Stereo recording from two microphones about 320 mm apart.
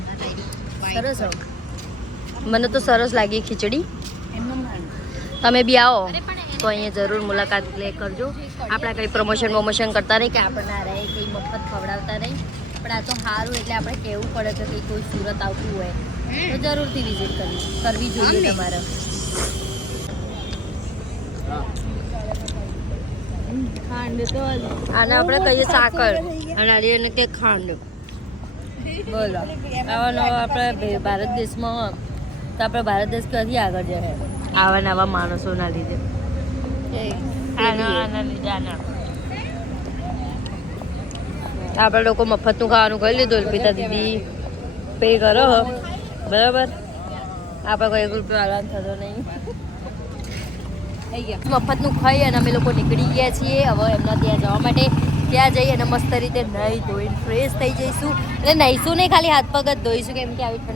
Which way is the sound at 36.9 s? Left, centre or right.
Right.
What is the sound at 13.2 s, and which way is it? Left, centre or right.
Speech, centre.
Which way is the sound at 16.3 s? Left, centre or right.
Left.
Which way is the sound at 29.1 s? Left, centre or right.
Centre.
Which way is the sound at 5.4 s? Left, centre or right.
Centre.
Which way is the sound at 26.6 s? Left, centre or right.
Right.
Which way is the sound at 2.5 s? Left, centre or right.
Centre.